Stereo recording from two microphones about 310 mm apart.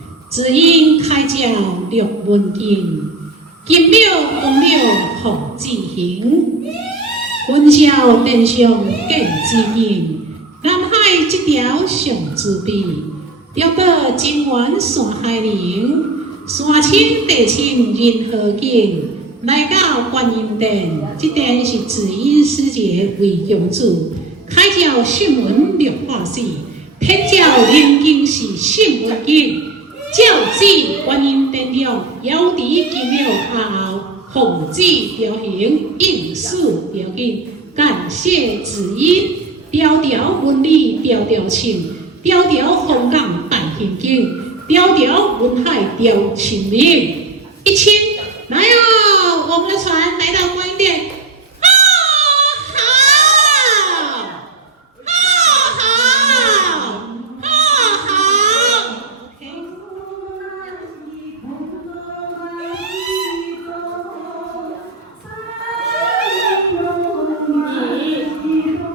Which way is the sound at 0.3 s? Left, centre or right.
Centre.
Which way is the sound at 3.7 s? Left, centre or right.
Right.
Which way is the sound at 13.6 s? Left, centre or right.
Centre.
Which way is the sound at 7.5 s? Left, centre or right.
Centre.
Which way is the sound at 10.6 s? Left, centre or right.
Centre.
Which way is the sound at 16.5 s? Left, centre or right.
Right.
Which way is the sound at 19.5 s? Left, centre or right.
Right.